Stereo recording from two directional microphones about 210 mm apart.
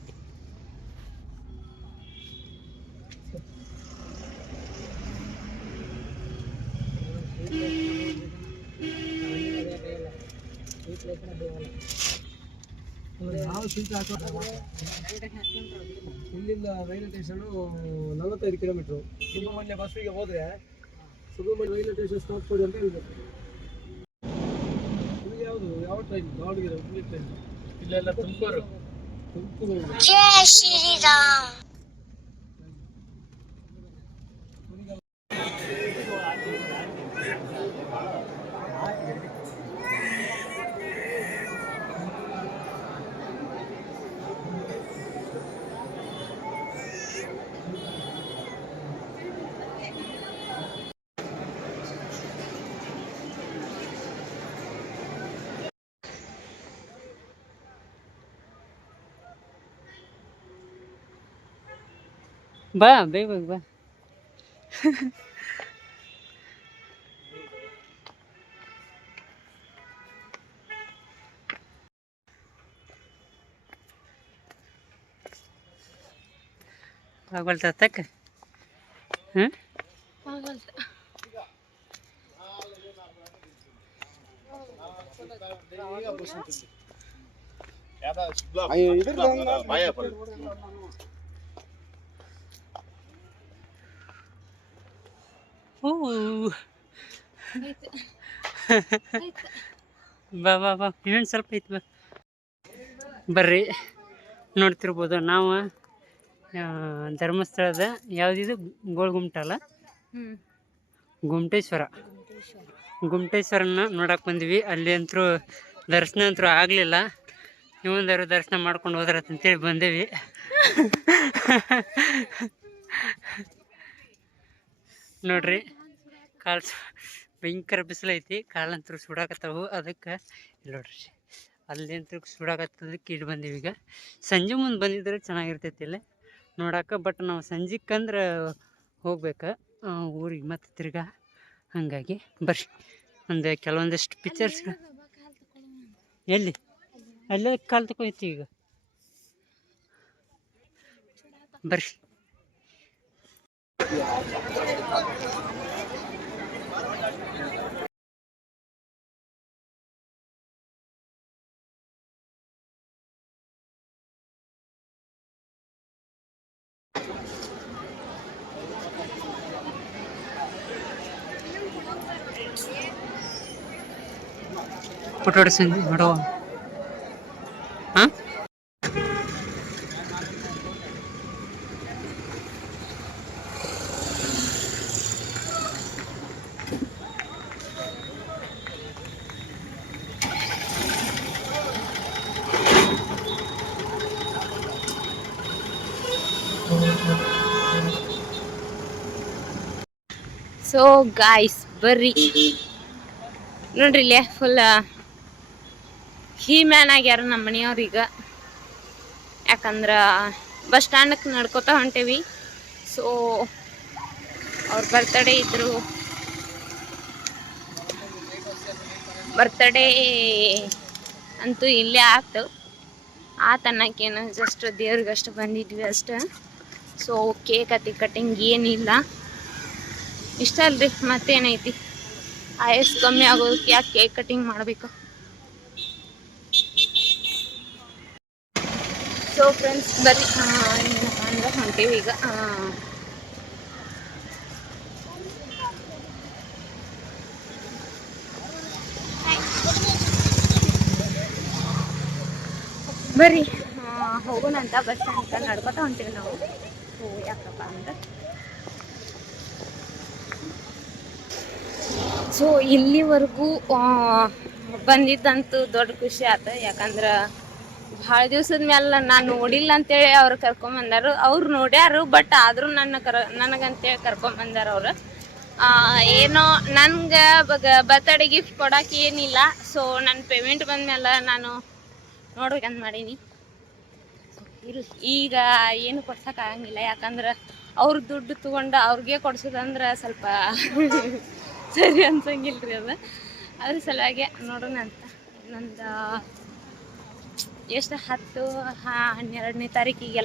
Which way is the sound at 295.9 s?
5° right (ahead or behind).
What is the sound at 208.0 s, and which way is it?
Speech, centre (ahead or behind).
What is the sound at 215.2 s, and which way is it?
Speech, 30° right (ahead or behind).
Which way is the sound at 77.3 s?
5° left (ahead or behind).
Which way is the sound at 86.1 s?
5° left (ahead or behind).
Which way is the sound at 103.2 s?
Centre (ahead or behind).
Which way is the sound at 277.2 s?
5° right (ahead or behind).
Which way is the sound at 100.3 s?
15° left (ahead or behind).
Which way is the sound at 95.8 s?
Centre (ahead or behind).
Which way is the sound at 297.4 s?
Centre (ahead or behind).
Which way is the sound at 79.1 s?
Centre (ahead or behind).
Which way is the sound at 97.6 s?
20° right (ahead or behind).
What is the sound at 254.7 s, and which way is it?
Speech, 10° left (ahead or behind).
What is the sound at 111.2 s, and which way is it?
Speech, centre (ahead or behind).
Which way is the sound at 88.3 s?
10° left (ahead or behind).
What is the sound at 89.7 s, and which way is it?
Speech, 5° right (ahead or behind).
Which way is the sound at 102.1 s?
10° right (ahead or behind).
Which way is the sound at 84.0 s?
10° left (ahead or behind).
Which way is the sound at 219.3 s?
Centre (ahead or behind).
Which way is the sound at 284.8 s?
5° right (ahead or behind).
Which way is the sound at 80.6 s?
20° left (ahead or behind).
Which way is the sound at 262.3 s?
5° right (ahead or behind).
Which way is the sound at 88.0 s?
10° left (ahead or behind).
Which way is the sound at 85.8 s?
10° right (ahead or behind).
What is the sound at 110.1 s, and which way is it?
Speech, 45° left (ahead or behind).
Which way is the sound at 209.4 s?
Centre (ahead or behind).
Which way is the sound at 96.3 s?
Centre (ahead or behind).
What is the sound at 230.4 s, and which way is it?
Speech, centre (ahead or behind).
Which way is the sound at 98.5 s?
20° left (ahead or behind).